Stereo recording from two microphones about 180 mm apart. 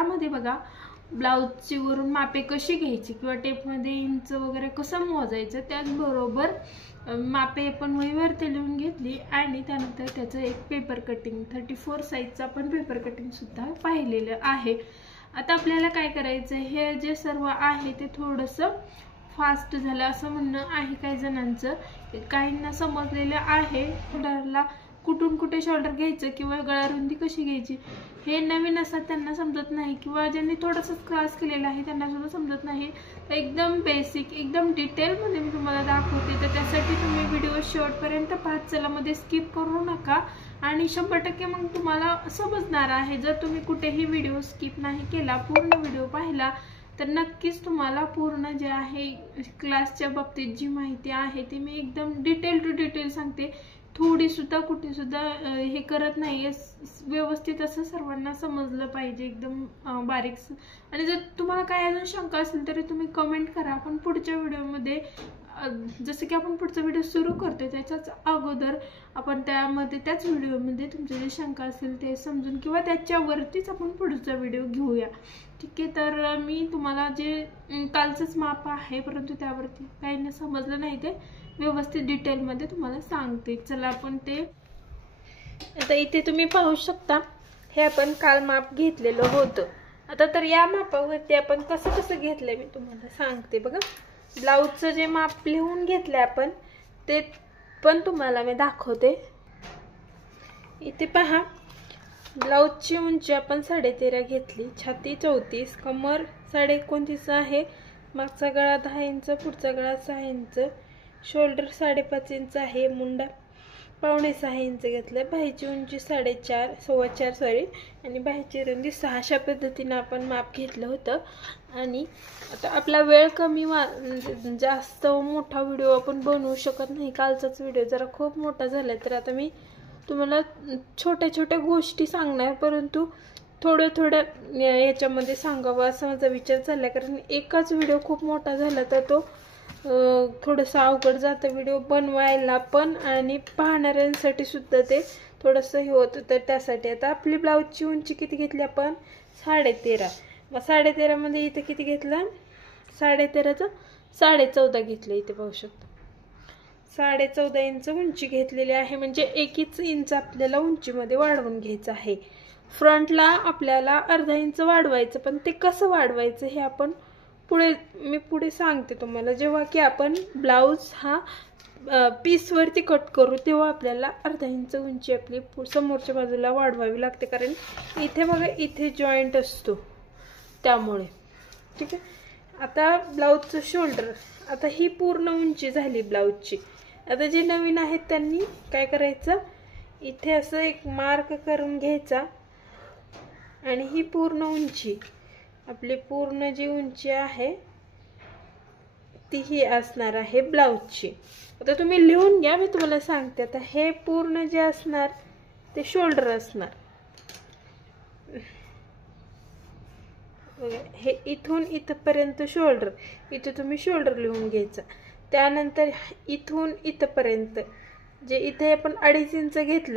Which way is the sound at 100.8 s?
35° right (ahead or behind).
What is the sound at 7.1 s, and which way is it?
A woman's voice, 5° right (ahead or behind).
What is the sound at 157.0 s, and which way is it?
A woman's voice, 40° right (ahead or behind).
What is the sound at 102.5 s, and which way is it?
A woman's voice, 20° right (ahead or behind).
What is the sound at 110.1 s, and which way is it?
A woman's voice, 25° right (ahead or behind).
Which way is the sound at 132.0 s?
20° right (ahead or behind).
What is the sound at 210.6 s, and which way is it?
A woman's voice, 10° right (ahead or behind).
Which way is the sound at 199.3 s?
20° right (ahead or behind).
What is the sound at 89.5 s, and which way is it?
A woman's voice, 5° right (ahead or behind).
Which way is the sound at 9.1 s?
Centre (ahead or behind).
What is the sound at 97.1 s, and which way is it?
A woman's voice, 25° right (ahead or behind).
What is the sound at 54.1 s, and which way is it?
A woman's voice, 5° right (ahead or behind).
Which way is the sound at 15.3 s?
Centre (ahead or behind).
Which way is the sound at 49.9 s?
5° right (ahead or behind).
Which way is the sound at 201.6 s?
45° right (ahead or behind).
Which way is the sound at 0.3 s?
5° right (ahead or behind).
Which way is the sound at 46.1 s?
5° right (ahead or behind).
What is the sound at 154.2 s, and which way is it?
A woman's voice, 25° right (ahead or behind).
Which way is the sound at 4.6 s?
5° right (ahead or behind).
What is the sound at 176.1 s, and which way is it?
Speech, 30° right (ahead or behind).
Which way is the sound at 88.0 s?
20° right (ahead or behind).